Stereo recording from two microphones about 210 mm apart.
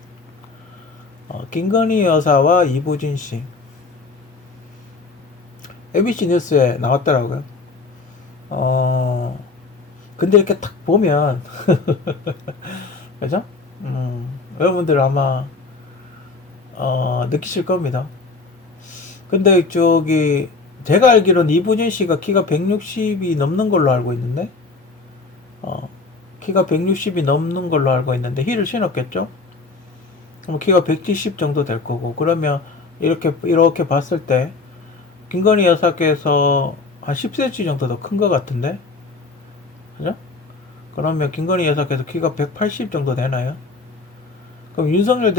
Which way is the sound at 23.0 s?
40° left (ahead or behind).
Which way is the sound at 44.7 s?
40° left (ahead or behind).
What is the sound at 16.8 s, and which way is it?
Speech, 40° left (ahead or behind).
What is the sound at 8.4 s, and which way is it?
Speech, 40° left (ahead or behind).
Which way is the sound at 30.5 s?
35° left (ahead or behind).